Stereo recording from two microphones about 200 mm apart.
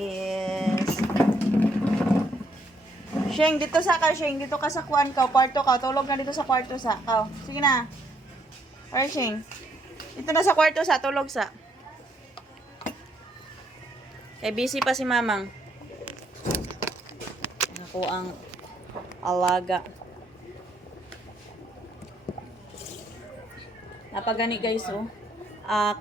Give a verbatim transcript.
Yes. Sheng, dito sa ka, Sheng. Dito ka sa kwan ka. Kwarto ka. Tulog na dito sa kwarto sa ka. Sige na. Alright, Sheng. Dito na sa kwarto sa. Tulog sa. Eh, busy pa si Mamang. Ako ang alaga. Napagani guys, oh. Uh,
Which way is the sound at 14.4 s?
Centre (ahead or behind).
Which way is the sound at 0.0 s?
Centre (ahead or behind).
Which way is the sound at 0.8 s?
10° left (ahead or behind).